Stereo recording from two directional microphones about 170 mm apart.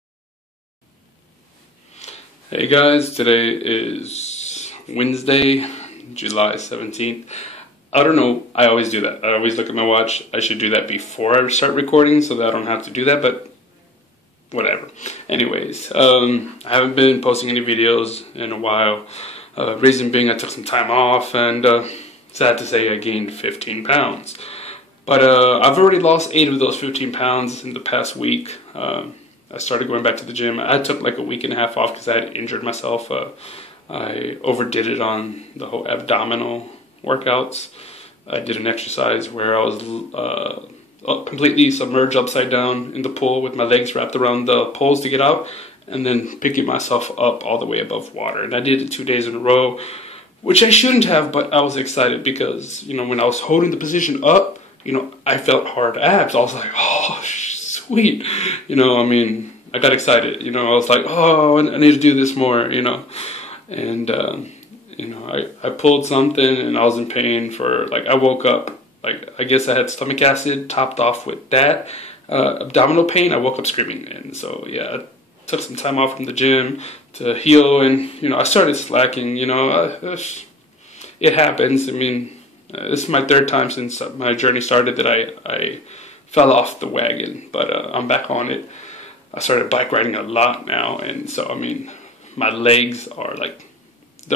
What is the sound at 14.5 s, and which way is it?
Speech, 40° left (ahead or behind).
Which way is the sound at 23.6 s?
35° left (ahead or behind).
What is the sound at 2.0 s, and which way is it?
Speech, 40° left (ahead or behind).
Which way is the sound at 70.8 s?
35° left (ahead or behind).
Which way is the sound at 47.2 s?
40° left (ahead or behind).